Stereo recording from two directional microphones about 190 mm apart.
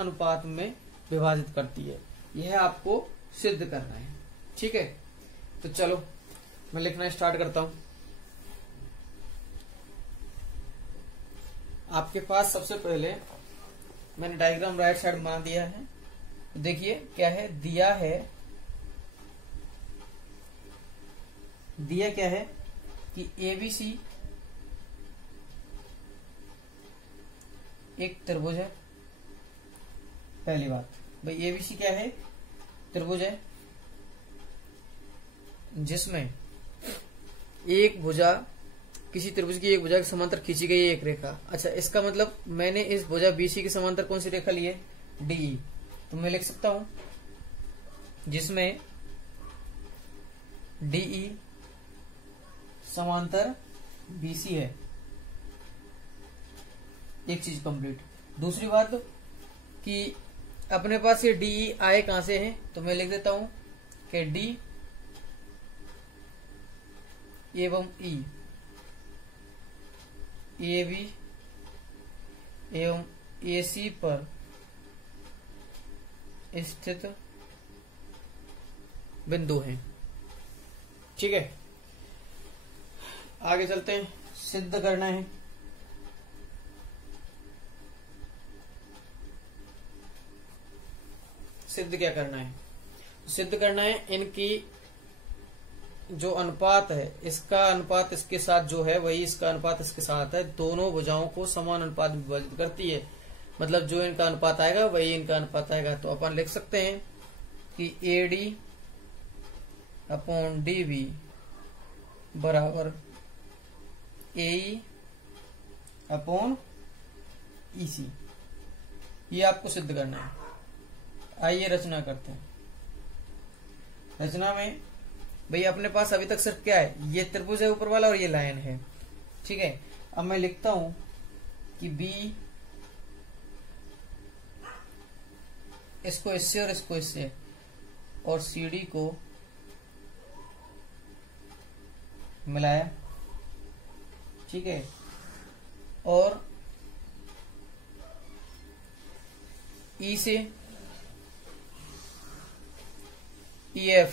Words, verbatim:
अनुपात में विभाजित करती है, यह आपको सिद्ध करना है। ठीक है, तो चलो मैं लिखना स्टार्ट करता हूं। आपके पास सबसे पहले मैंने डायग्राम राइट साइड बना दिया है। देखिए क्या है, दिया है दिया क्या है कि एबीसी एक त्रिभुज है। पहली बात भाई, एबीसी क्या है, त्रिभुज है जिसमें एक भुजा, किसी त्रिभुज की एक भुजा के समांतर खींची गई है एक रेखा। अच्छा, इसका मतलब मैंने इस भुजा बीसी के समांतर कौन सी रेखा ली है, डी। तो मैं लिख सकता हूं जिसमें डीई समांतर बीसी है। एक चीज कंप्लीट। दूसरी बात कि अपने पास ये डीई आए कहां से है, तो मैं लिख देता हूं कि डी एवं ई, ए बी एवं ए सी पर स्थित बिंदु हैं। ठीक है, आगे चलते हैं, सिद्ध करना है। सिद्ध क्या करना है, सिद्ध करना है इनकी जो अनुपात है, इसका अनुपात इसके साथ जो है वही इसका अनुपात इसके साथ है, दोनों भुजाओं को समान अनुपात में विभाजित करती है। मतलब जो इनका अनुपात आएगा वही इनका अनुपात आएगा। तो अपन लिख सकते हैं कि A D upon D B बराबर ए ई अपॉन ई सी। ये आपको सिद्ध करना है। आइए रचना करते हैं। रचना में भाई अपने पास अभी तक सिर्फ क्या है, ये त्रिभुज है ऊपर वाला और ये लाइन है। ठीक है, अब मैं लिखता हूं कि बी, इसको इससे और इसको इससे, और सी डी को मिलाया। ठीक है, और ई से ई एफ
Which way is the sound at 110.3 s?
50° right (ahead or behind).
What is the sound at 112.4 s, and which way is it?
Speech, 50° right (ahead or behind).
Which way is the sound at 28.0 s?
50° right (ahead or behind).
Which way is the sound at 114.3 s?
50° right (ahead or behind).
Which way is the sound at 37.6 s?
50° right (ahead or behind).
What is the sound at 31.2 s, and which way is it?
Speech, 50° right (ahead or behind).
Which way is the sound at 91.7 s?
40° right (ahead or behind).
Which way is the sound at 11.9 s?
30° right (ahead or behind).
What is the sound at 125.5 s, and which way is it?
Speech, 55° right (ahead or behind).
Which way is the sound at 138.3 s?
50° right (ahead or behind).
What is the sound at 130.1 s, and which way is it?
A man's voice, 35° right (ahead or behind).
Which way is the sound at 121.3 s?
50° right (ahead or behind).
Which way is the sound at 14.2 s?
40° right (ahead or behind).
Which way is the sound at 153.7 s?
50° right (ahead or behind).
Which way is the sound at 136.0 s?
50° right (ahead or behind).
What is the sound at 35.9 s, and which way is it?
Speech, 55° right (ahead or behind).